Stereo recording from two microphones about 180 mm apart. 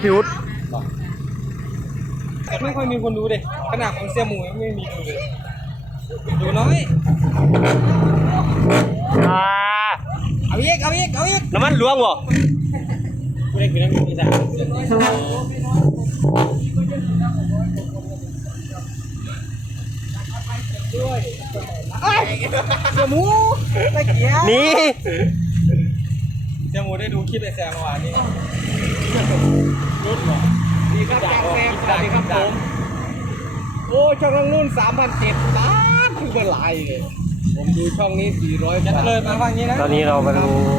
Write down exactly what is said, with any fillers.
พี่อุ๊ดไม่ค่อยมีคนดูเลยขนาดของเสี่ยหมูยังไม่มีดูเลยดูน้อยเอาอีกเอาอีกเอาอีกน้ำมันหลวงบ่ไม่ได้กินน้ำมันจ้ะเสี่ยหมูตะเกียบนี่เสี่ยหมูได้ดูคลิปไอ้แซมเมื่อวานนี้รุ่นบ่ดีครับแซมสวัสดีครับผมโอ้ช่องรุ่นสามพันเจ็ดล้านคือเป็นลายเลยผมดูช่องนี้สี่ร้อยจะเลยมาฟังนี้นะตอนนี้เราไปดู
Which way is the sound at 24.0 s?
15° right (ahead or behind).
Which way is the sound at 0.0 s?
5° right (ahead or behind).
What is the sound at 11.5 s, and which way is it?
Speech, centre (ahead or behind).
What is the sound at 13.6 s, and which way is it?
Speech, 50° left (ahead or behind).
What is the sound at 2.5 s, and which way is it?
Speech, centre (ahead or behind).